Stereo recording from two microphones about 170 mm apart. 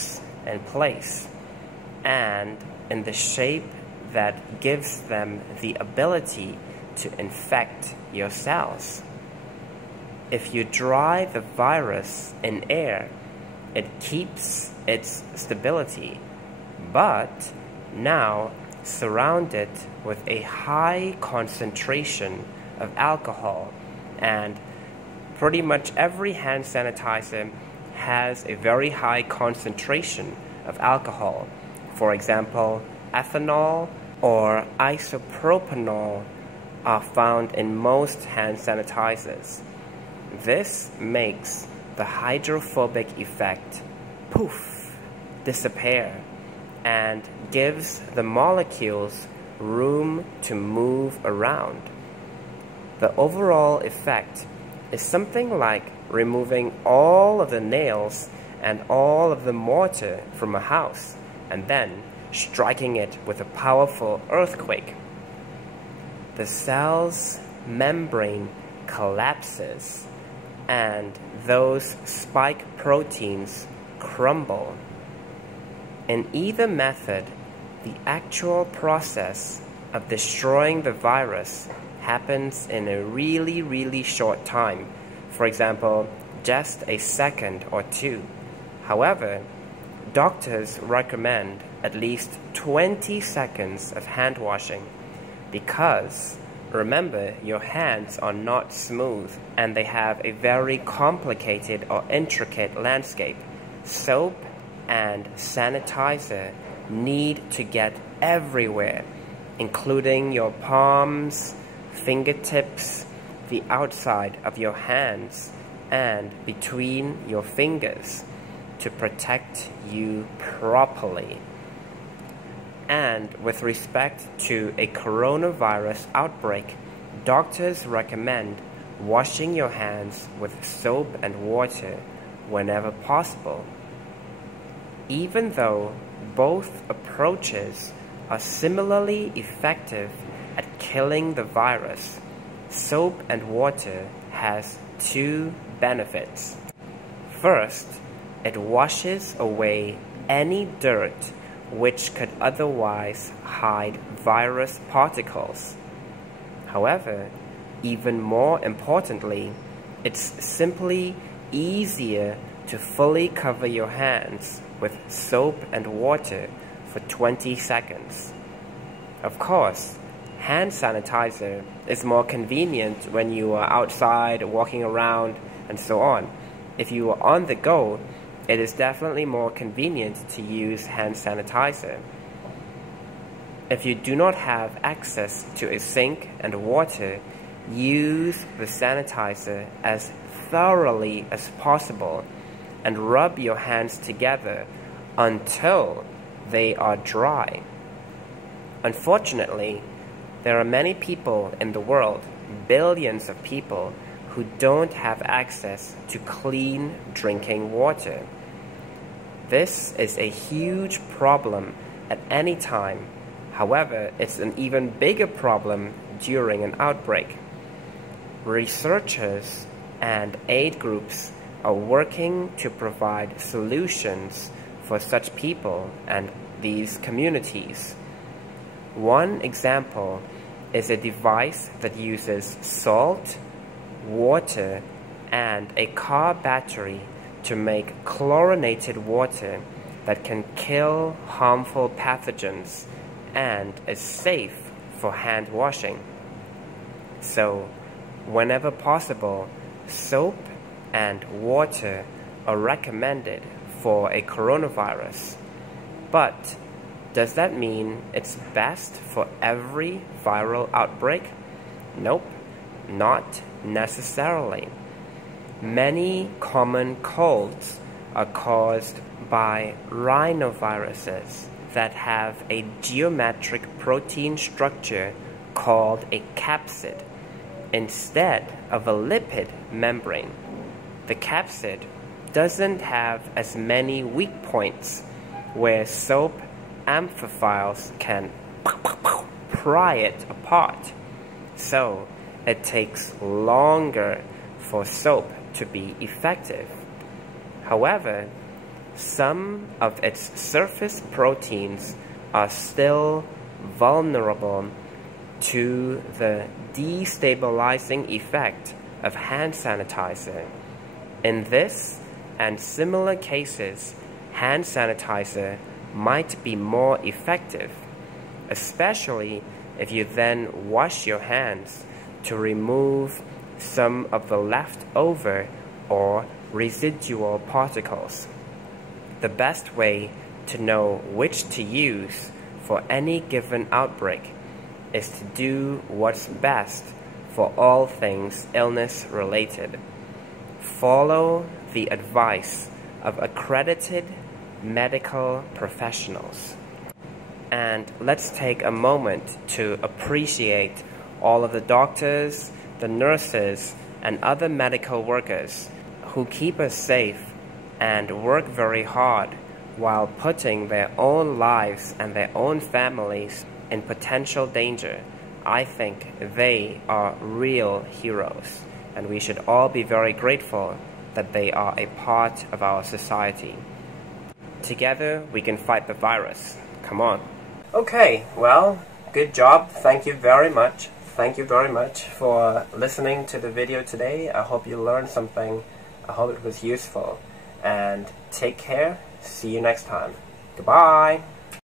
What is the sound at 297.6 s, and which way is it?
A man's voice, 15° right (ahead or behind).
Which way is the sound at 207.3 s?
15° right (ahead or behind).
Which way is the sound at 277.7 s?
15° right (ahead or behind).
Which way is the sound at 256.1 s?
15° right (ahead or behind).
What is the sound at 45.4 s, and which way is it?
Speech, 15° right (ahead or behind).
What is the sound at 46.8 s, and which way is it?
Speech, 20° right (ahead or behind).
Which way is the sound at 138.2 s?
15° right (ahead or behind).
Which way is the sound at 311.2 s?
15° right (ahead or behind).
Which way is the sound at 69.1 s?
15° right (ahead or behind).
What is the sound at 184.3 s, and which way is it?
Speech, 15° right (ahead or behind).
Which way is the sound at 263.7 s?
15° right (ahead or behind).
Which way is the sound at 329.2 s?
15° right (ahead or behind).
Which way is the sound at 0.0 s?
15° right (ahead or behind).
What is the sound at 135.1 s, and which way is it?
Speech, 15° right (ahead or behind).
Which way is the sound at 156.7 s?
15° right (ahead or behind).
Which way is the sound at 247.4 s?
15° right (ahead or behind).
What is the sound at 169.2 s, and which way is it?
Speech, 15° right (ahead or behind).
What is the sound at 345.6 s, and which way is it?
Speech, 15° right (ahead or behind).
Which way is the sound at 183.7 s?
15° right (ahead or behind).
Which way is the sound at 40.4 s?
15° right (ahead or behind).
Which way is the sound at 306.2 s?
15° right (ahead or behind).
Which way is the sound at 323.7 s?
15° right (ahead or behind).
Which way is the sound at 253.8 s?
15° right (ahead or behind).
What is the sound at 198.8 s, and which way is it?
Speech, 15° right (ahead or behind).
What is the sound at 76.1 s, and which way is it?
Speech, 15° right (ahead or behind).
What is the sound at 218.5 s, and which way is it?
Speech, 20° right (ahead or behind).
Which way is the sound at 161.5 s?
15° right (ahead or behind).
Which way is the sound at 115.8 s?
20° right (ahead or behind).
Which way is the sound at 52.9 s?
20° right (ahead or behind).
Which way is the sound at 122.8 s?
15° right (ahead or behind).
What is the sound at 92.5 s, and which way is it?
Speech, 15° right (ahead or behind).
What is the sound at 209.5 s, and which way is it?
Speech, 15° right (ahead or behind).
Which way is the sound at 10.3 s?
15° right (ahead or behind).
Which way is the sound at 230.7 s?
15° right (ahead or behind).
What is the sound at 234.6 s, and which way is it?
Speech, 20° right (ahead or behind).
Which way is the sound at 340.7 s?
15° right (ahead or behind).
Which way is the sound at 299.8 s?
15° right (ahead or behind).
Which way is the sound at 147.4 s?
15° right (ahead or behind).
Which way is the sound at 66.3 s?
20° right (ahead or behind).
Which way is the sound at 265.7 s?
15° right (ahead or behind).